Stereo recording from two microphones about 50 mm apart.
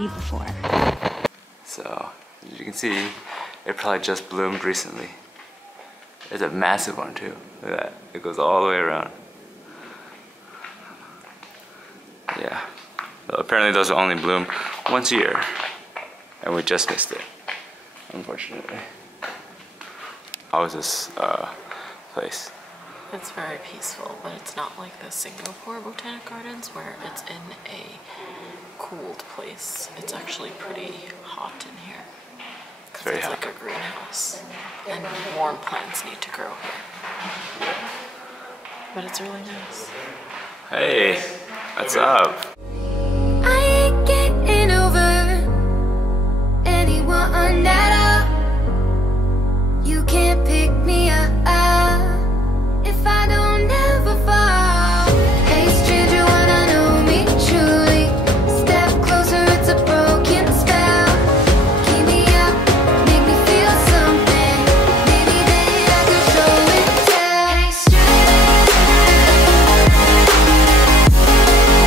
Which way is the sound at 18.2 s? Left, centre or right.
Right.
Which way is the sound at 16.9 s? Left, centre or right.
Right.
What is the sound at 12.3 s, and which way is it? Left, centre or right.
Speech, centre.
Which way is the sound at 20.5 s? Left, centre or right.
Centre.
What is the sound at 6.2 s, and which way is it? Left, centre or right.
Speech, centre.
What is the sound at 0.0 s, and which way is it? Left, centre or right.
Speech, centre.